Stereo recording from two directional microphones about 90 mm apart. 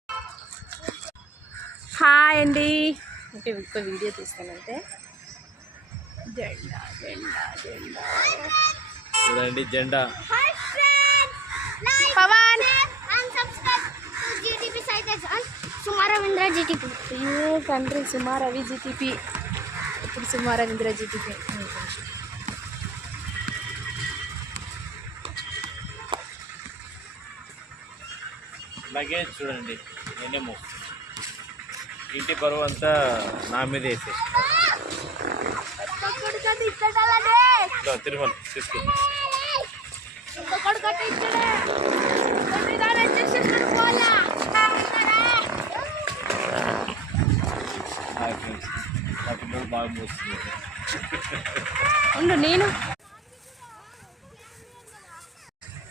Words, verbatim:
Hi అండి. Okay, ఇంకో video తీస్తానంటే జెండా జెండా జెండా చూడండి జెండా. పవన్ సుమారవీంద్ర జీటీపీ. అయ్యో తండ్రి, సుమారవి జీటీపీ. ఇప్పుడు సుమారవీంద్ర జీటీపీ. లగేజ్ చూడండి, నేనేమో ఇంటి బరువు అంతా నా మీద వేసేసి తిరుమల తీసుకు బాగా మోస్తుంది. నేను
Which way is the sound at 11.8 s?
20° left (ahead or behind).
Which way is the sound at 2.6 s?
5° left (ahead or behind).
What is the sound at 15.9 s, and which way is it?
Speech, 25° left (ahead or behind).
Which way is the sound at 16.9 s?
30° right (ahead or behind).